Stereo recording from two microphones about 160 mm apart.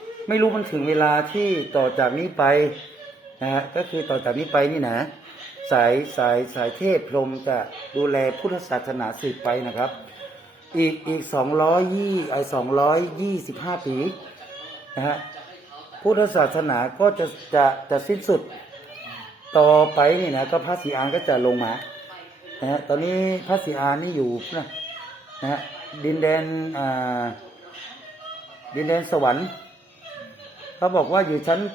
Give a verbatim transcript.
ไม่รู้มันถึงเวลาที่ต่อจากนี้ไปนะฮะก็คือต่อจากนี้ไปนี่นะสายสายสายเทพพรหมจะดูแลพุทธศาสนาสืบไปนะครับอีกอีกสองร้อยยี่ไอสองร้อยยี่สิบห้าปีนะฮะพุทธศาสนาก็จะจะจะสิ้นสุดต่อไปนี่นะก็พระศรีอานก็จะลงมานะฮะตอนนี้พระศรีอานนี่อยู่นะนะฮะดินแดนอ่าดินแดนสวรรค์เขาบอกว่าอยู่ชั้น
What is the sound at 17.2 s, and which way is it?
Speech, 25° left (ahead or behind).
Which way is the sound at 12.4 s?
20° left (ahead or behind).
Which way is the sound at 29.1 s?
25° left (ahead or behind).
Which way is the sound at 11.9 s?
35° left (ahead or behind).